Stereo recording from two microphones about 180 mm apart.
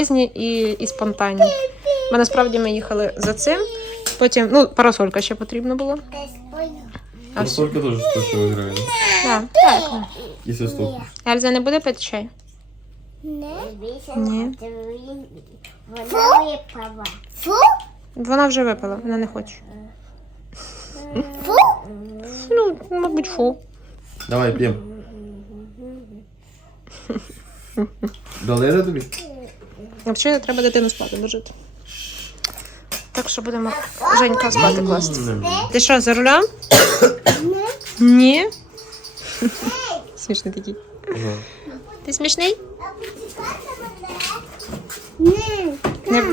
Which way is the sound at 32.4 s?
20° right (ahead or behind).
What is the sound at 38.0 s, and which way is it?
Speech, centre (ahead or behind).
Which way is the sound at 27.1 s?
10° right (ahead or behind).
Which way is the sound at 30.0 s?
15° right (ahead or behind).